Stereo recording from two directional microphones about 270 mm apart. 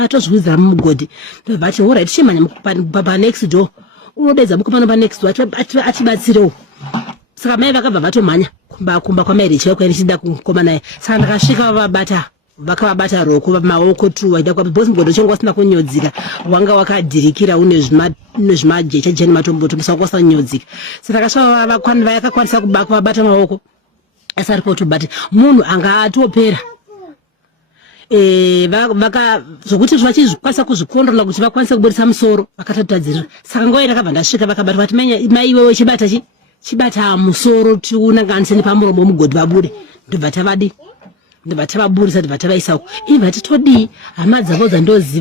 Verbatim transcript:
atozwidza mugodhi vati alright chimanya pa next door unodedza mukomana pa next door achibatsirewo saka mai vakabva vatomhanya kumba kumba kwamairi chekwa ndichida kukoma naye saka ndakasvika vabata vakavabata roko maoko tu waida kwa boss mugodhi chongo wasina kunyodzika wanga wakadhirikira une zvima zvimajecha jeni matomboto musako wasanyodzika saka ndakasvika vakwana vayakakwanisa kubaka vabata maoko asari poto but munhu anga atopera eh vaka zvokuti zvachizvikwanisa kuzvikondrola kuti vakwanise kuburitsa musoro vakatotadzira saka ngoenda yakabva ndasvika vakabatwa kuti mai iwewe chibata chi chibata musoro tiunanganiseni pamuromo mugodhi vabude ndobva tavadi ndobva tavaburisa ndobva tavaisa uko iva titodi hama dzavo dzandoziva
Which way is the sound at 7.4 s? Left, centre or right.
Left.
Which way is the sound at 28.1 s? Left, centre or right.
Left.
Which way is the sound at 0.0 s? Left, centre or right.
Left.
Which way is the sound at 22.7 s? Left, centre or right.
Left.